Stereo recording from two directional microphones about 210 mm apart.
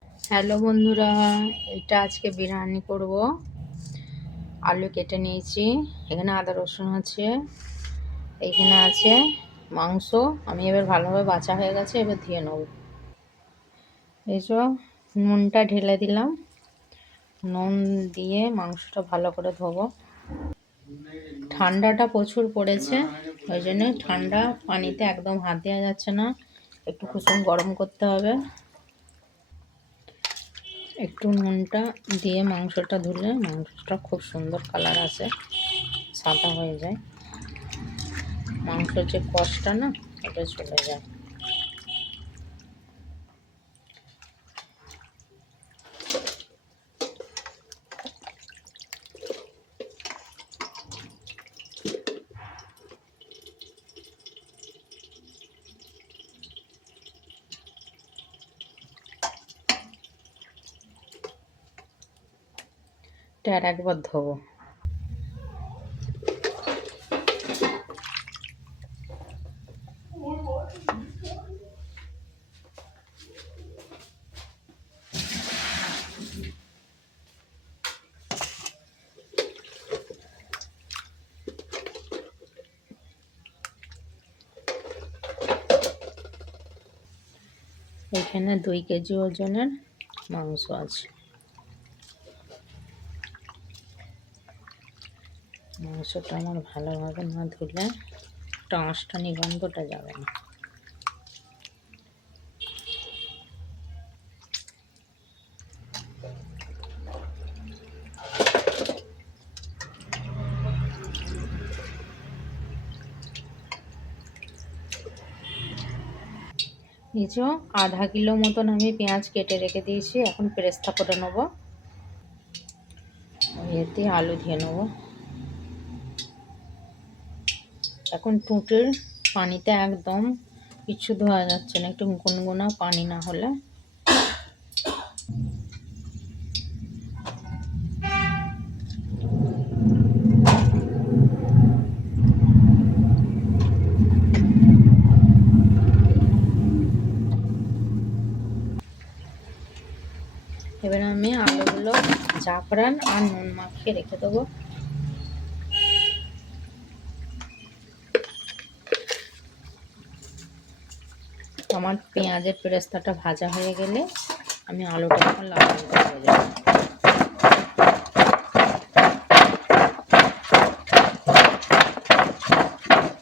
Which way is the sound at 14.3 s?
10° left (ahead or behind).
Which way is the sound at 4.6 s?
15° left (ahead or behind).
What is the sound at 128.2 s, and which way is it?
Speech, 25° left (ahead or behind).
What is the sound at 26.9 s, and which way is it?
Speech, 15° left (ahead or behind).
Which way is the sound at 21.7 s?
15° left (ahead or behind).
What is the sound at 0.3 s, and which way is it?
A woman's voice, 15° left (ahead or behind).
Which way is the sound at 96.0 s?
25° left (ahead or behind).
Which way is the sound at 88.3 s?
25° left (ahead or behind).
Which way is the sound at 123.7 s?
20° left (ahead or behind).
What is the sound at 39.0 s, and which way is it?
Speech, 25° left (ahead or behind).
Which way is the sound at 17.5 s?
10° left (ahead or behind).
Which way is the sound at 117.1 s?
10° left (ahead or behind).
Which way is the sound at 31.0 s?
25° left (ahead or behind).